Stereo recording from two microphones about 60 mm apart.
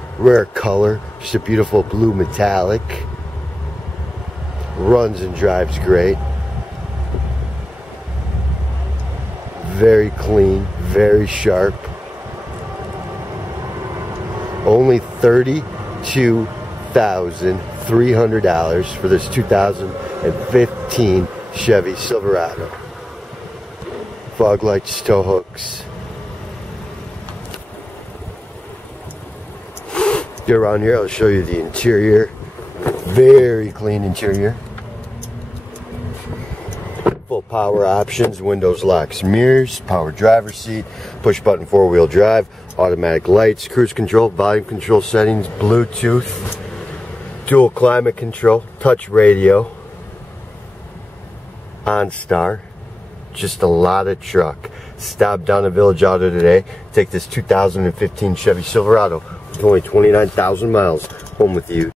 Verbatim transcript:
Rare color, just a beautiful blue metallic. Runs and drives great. Very clean, very sharp. Only thirty-two thousand three hundred dollars for this two thousand fifteen Chevy Silverado. Fog lights, tow hooks. Get around here, I'll show you the interior. Very clean interior. Full power options, windows, locks, mirrors, power driver's seat, push button four-wheel drive, automatic lights, cruise control, volume control settings, Bluetooth, dual climate control, touch radio, OnStar. Just a lot of truck. Stop down at Village Auto today. Take this two thousand fifteen Chevy Silverado with only twenty-nine thousand miles home with you.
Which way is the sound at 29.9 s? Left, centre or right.
Centre.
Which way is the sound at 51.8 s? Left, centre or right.
Centre.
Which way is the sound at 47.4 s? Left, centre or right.
Left.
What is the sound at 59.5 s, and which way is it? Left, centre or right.
Speech, left.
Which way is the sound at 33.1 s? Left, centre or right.
Centre.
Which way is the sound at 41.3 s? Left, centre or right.
Centre.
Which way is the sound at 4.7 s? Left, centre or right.
Centre.